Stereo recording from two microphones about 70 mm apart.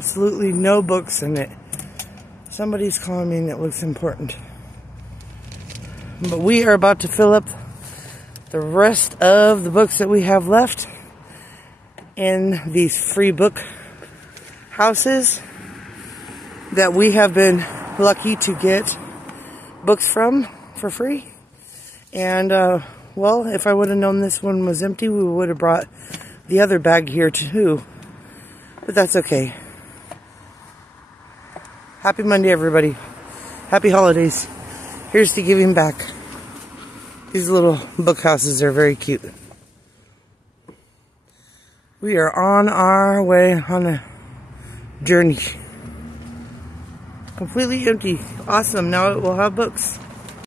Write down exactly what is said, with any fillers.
Absolutely no books in it. Somebody's calling me and it looks important. But we are about to fill up the rest of the books that we have left in these free book houses that we have been lucky to get books from for free. And, uh, well, if I would have known this one was empty, we would have brought the other bag here too. But that's okay. Happy Monday, everybody. Happy holidays. Here's to giving back. These little book houses are very cute. We are on our way on a journey. Completely empty. Awesome. Now it will have books.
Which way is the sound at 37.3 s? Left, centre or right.
Left.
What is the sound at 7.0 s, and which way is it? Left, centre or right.
Speech, left.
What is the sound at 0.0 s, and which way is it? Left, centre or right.
Speech, left.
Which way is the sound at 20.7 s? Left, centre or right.
Left.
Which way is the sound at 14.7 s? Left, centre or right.
Left.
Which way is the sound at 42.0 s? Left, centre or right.
Left.